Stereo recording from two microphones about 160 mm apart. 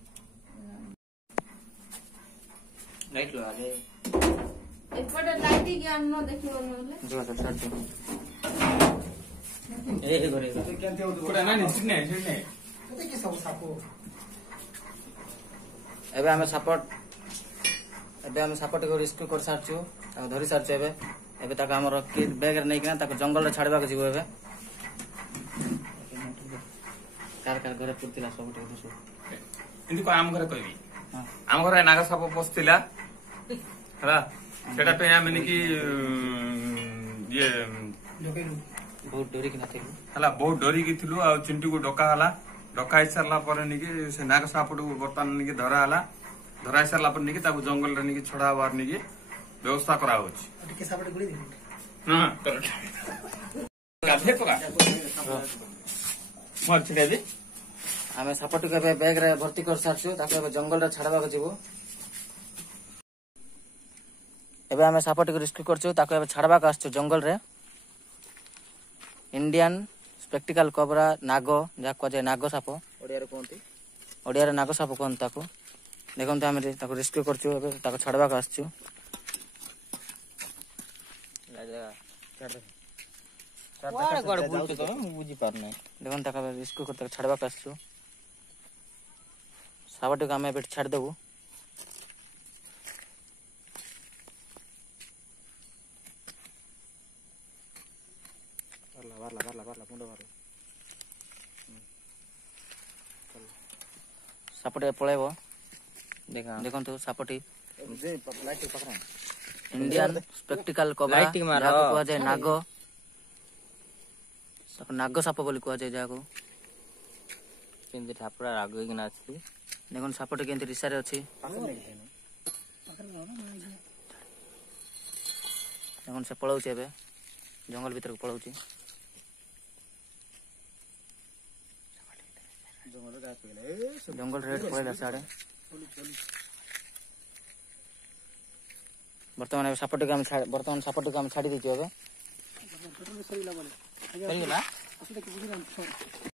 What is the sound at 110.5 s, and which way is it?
Speech, centre (ahead or behind).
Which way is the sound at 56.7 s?
55° left (ahead or behind).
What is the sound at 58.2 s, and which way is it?
A man's voice, 10° right (ahead or behind).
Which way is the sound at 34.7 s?
20° left (ahead or behind).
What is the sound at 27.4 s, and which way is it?
Speech, 50° right (ahead or behind).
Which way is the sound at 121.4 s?
20° right (ahead or behind).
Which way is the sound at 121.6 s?
45° right (ahead or behind).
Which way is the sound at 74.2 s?
Centre (ahead or behind).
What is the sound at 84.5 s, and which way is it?
Speech, 40° left (ahead or behind).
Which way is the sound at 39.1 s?
45° right (ahead or behind).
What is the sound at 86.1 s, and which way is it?
Speech, centre (ahead or behind).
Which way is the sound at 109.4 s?
70° right (ahead or behind).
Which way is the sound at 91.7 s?
45° right (ahead or behind).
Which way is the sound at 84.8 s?
55° left (ahead or behind).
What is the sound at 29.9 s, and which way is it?
A man's voice, 15° right (ahead or behind).